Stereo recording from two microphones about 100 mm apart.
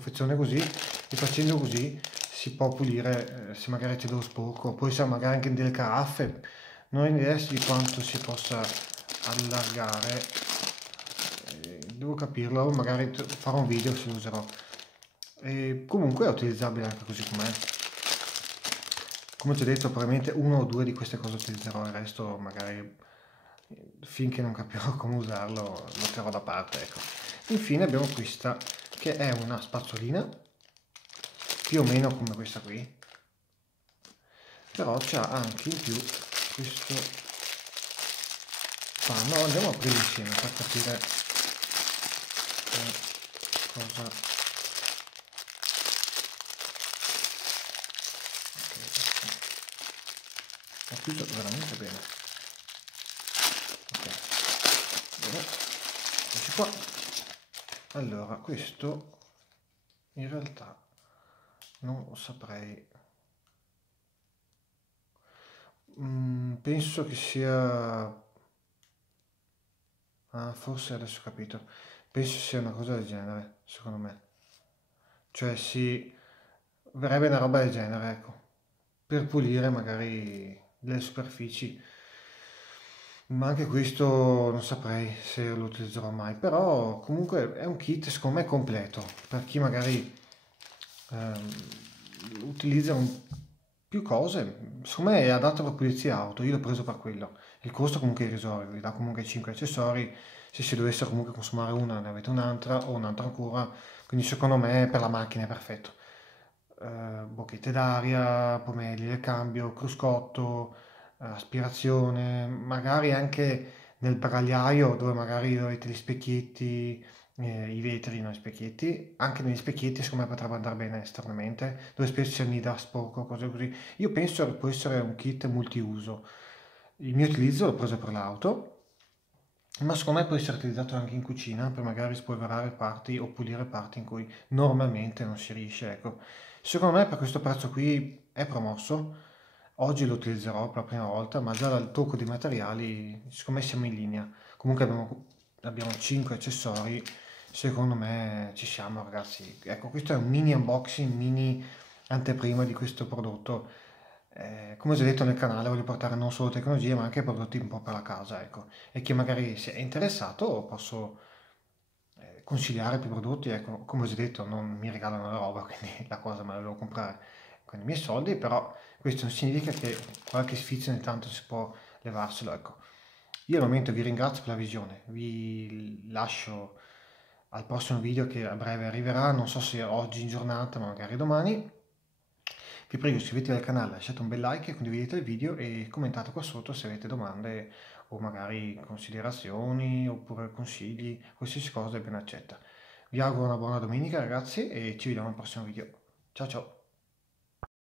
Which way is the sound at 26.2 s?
25° left (ahead or behind).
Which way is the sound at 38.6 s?
25° left (ahead or behind).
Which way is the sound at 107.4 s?
20° left (ahead or behind).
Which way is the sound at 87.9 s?
30° left (ahead or behind).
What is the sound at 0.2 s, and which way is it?
Speech, 15° left (ahead or behind).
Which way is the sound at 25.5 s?
45° left (ahead or behind).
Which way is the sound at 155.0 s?
15° left (ahead or behind).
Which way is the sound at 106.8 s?
30° left (ahead or behind).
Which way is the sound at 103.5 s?
25° left (ahead or behind).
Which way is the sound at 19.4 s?
20° left (ahead or behind).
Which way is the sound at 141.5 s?
35° left (ahead or behind).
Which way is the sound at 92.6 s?
20° left (ahead or behind).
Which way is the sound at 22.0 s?
15° left (ahead or behind).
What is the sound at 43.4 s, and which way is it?
Crumpling, 15° left (ahead or behind).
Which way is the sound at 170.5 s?
15° left (ahead or behind).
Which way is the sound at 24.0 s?
20° left (ahead or behind).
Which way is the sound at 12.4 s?
20° left (ahead or behind).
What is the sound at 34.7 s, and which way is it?
Speech, 60° left (ahead or behind).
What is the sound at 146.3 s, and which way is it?
Speech, 30° left (ahead or behind).